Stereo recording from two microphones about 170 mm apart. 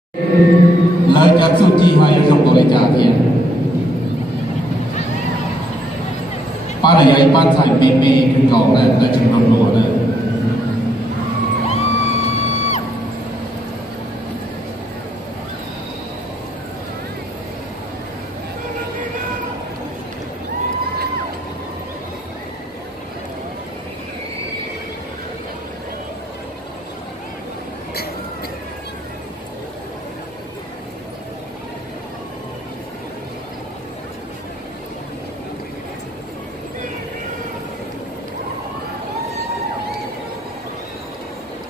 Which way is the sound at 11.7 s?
40° left (ahead or behind).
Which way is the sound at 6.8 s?
25° left (ahead or behind).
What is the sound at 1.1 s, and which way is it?
A man's voice, 30° left (ahead or behind).